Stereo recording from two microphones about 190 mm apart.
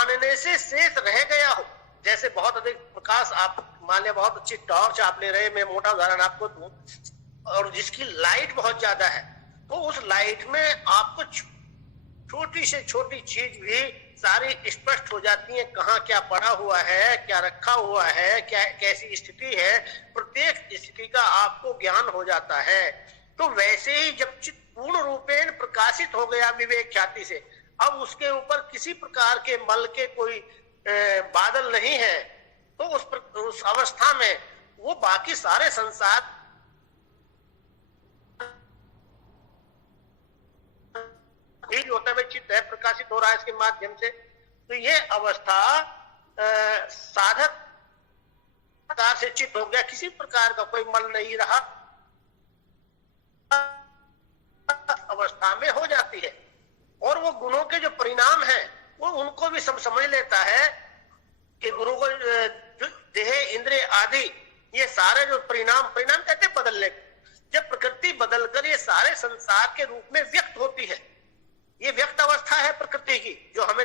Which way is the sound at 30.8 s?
55° left (ahead or behind).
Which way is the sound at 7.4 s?
55° left (ahead or behind).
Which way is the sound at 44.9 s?
55° left (ahead or behind).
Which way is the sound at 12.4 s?
55° left (ahead or behind).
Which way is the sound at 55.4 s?
55° left (ahead or behind).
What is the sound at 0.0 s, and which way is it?
A man's voice, 55° left (ahead or behind).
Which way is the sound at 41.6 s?
60° left (ahead or behind).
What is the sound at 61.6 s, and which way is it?
A man's voice, 55° left (ahead or behind).